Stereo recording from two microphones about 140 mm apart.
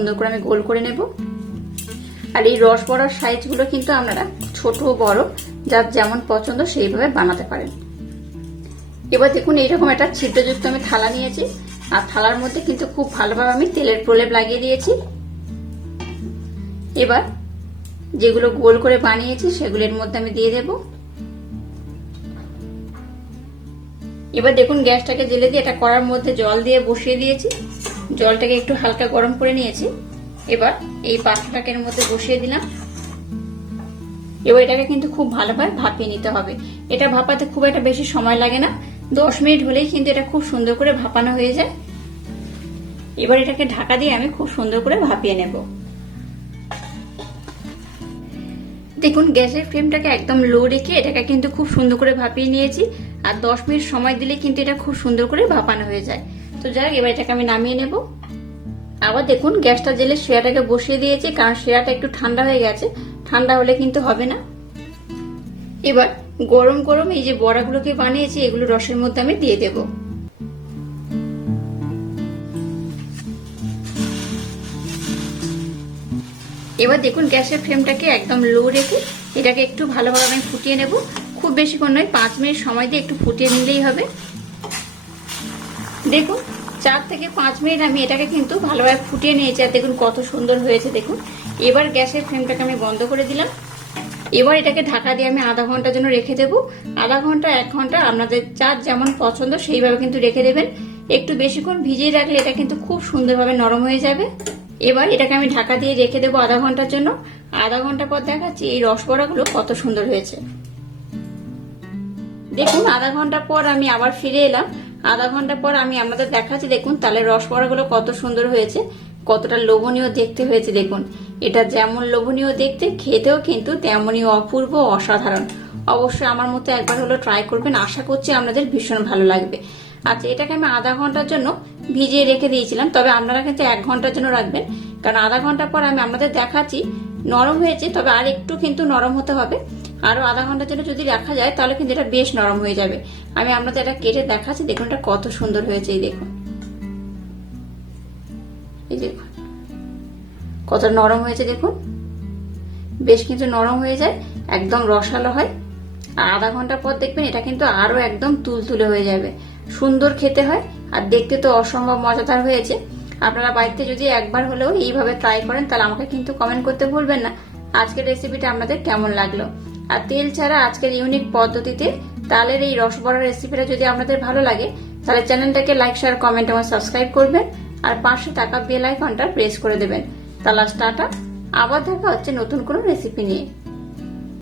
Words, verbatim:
সুন্দর করে আমি গোল করে নেব। আর এই রস বড়ার সাইজগুলো কিন্তু আপনারা ছোট বড় যার যেমন পছন্দ সেইভাবে বানাতে পারেন। এবার দেখুন এইরকম একটা ছিদ্রযুক্ত আমি থালা নিয়েছি, আর থালার মধ্যে কিন্তু খুব ভালোভাবে আমি তেলের প্রলেপ লাগিয়ে দিয়েছি। এবার যেগুলো গোল করে বানিয়েছি সেগুলোর মধ্যে আমি দিয়ে দেব। এবার দেখুন গ্যাসটাকে জ্বেলে দিয়ে এটা কড়ার মধ্যে জল দিয়ে বসিয়ে দিয়েছি। জলটাকে একটু হালকা গরম করে নিয়েছি। এবার এই পাত্রটাকে এর মধ্যে বসিয়ে দিলাম। এবার এটাকে কিন্তু খুব ভালোভাবে ভাপিয়ে নিতে হবে। এটা ভাপাতে খুব একটা বেশি সময় লাগে না, দশ মিনিট হলেই কিন্তু এটা খুব সুন্দর করে ভাপানো হয়ে যায়। এবার এটাকে ঢাকা দিয়ে আমি খুব সুন্দর করে ভাপিয়ে নেব। দেখুন গ্যাসের ফ্লেমটাকে একদম লো রেখে এটাকে কিন্তু খুব সুন্দর করে ভাপিয়ে নিয়েছি। আর দশ মিনিট সময় দিলে কিন্তু এটা খুব সুন্দর করে ভাপানো হয়ে যায়। তো যাই হোক, এবার এটাকে আমি নামিয়ে নেব। আবার দেখুন গ্যাসটা জেলে শিরাটাকে বসিয়ে দিয়েছি, কারণ শিরাটা একটু ঠান্ডা হয়ে গেছে, ঠান্ডা হলে কিন্তু হবে না। এবার গরম গরম এই যে বড়াগুলোকে বানিয়েছি এগুলো রসের মধ্যে আমি দিয়ে দেব। এবার দেখুন গ্যাসের ফ্লেমটাকে একদম লো রেখে এটাকে একটু ভালোভাবে আমি ফুটিয়ে নেব। খুব বেশিক্ষণ নয়, পাঁচ মিনিট সময় দিয়ে একটু ফুটিয়ে নিলেই হবে। দেখুন চার থেকে পাঁচ মিনিট আমি এটাকে কিন্তু ভালোভাবে ফুটিয়ে নিয়েছি, আর দেখুন কত সুন্দর হয়েছে। দেখুন এবার গ্যাসের ফ্লেমটাকে আমি বন্ধ করে দিলাম। এবার এটাকে ঢাকা দিয়ে আমি আধা ঘন্টার জন্য রেখে দেবো। আধা ঘন্টা এক ঘন্টা আপনাদের যার যেমন পছন্দ সেইভাবে কিন্তু রেখে দেবেন। একটু বেশিক্ষণ ভিজিয়ে রাখলে এটা কিন্তু খুব সুন্দরভাবে নরম হয়ে যাবে। এবার এটাকে আমি ঢাকা দিয়ে রেখে দেবো আধা ঘন্টার জন্য। আধা ঘন্টা পর দেখাচ্ছি এই রসবড়াগুলো কত সুন্দর হয়েছে। দেখুন আধা ঘন্টা পর আমি আবার ফিরে এলাম। আধা ঘন্টা পর আমি আপনাদের দেখাচ্ছি। দেখুন তাহলে রসবড়াগুলো কত সুন্দর হয়েছে, কতটা লোভনীয় দেখতে হয়েছে। দেখুন এটা যেমন লোভনীয় দেখতে, খেতেও কিন্তু তেমনই অপূর্ব অসাধারণ। অবশ্যই আমার মতো একবার হলো ট্রাই করবেন, আশা করছি আপনাদের ভীষণ ভালো লাগবে। আচ্ছা, এটাকে আমি আধা ঘন্টার জন্য ভিজিয়ে রেখে দিয়েছিলাম, তবে আপনারা কিন্তু এক ঘন্টার জন্য রাখবেন, কারণ আধা ঘন্টা পর আমি আপনাদের দেখাচ্ছি নরম হয়েছে, তবে আর একটু কিন্তু নরম হতে হবে। আরো আধা ঘন্টার জন্য যদি রাখা যায় তাহলে কিন্তু এটা বেশ নরম হয়ে যাবে। আমি আপনাদের এটা কেটে দেখাচ্ছি। দেখুন এটা কত সুন্দর হয়েছে। এই দেখুন, এই দেখুন কত নরম হয়েছে। দেখুন বেশ কিন্তু নরম হয়ে যায়, একদম রসালো হয়। আর আধা ঘন্টা পর দেখবেন এটা কিন্তু আরো একদম তুলতুলে হয়ে যাবে, সুন্দর খেতে হয়, আর দেখতে তো অসম্ভব মজাদার হয়েছে। আপনারা বাড়িতে যদি একবার হলেও এইভাবে ট্রাই করেন তাহলে আমাকে কিন্তু কমেন্ট করতে ভুলবেন না আজকের রেসিপিটা আপনাদের কেমন লাগলো। আর তেল ছাড়া আজকের ইউনিক পদ্ধতিতে তালের এই রসবড়ার রেসিপিটা যদি আপনাদের ভালো লাগে তাহলে চ্যানেলটাকে লাইক, শেয়ার, কমেন্ট এবং সাবস্ক্রাইব করবেন, আর পাশে থাকা বেল আইকনটা প্রেস করে দেবেন। তাহলে টাটা, আবার দেখা হচ্ছে নতুন কোনো রেসিপি নিয়ে।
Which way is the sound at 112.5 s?
40° right (ahead or behind).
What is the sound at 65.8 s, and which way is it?
A woman's voice, 60° right (ahead or behind).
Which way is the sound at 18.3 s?
30° right (ahead or behind).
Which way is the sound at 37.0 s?
50° right (ahead or behind).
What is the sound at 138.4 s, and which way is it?
Speech, 45° right (ahead or behind).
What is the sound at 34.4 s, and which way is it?
A woman's voice, 45° right (ahead or behind).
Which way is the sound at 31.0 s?
90° right.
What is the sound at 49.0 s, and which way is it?
A woman's voice, 90° right.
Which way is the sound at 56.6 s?
75° right (ahead or behind).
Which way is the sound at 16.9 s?
30° right (ahead or behind).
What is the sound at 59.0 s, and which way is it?
A woman's voice, 35° right (ahead or behind).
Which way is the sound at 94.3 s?
75° right (ahead or behind).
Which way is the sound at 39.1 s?
75° right (ahead or behind).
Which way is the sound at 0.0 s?
30° right (ahead or behind).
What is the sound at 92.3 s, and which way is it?
A woman's voice, 60° right (ahead or behind).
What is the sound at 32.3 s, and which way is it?
A woman's voice, 70° right (ahead or behind).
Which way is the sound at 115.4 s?
45° right (ahead or behind).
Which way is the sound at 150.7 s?
35° right (ahead or behind).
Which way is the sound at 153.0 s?
35° right (ahead or behind).